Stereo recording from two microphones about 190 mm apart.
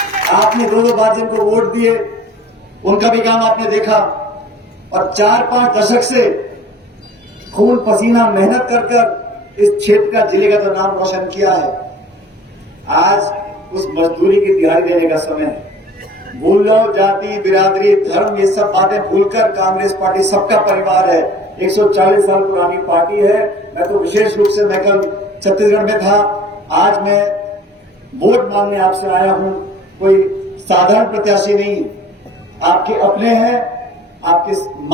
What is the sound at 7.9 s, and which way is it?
Speech, 65° right (ahead or behind).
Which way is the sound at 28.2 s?
65° right (ahead or behind).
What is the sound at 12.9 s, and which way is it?
A man's voice, 65° right (ahead or behind).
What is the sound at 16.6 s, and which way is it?
Speech, 65° right (ahead or behind).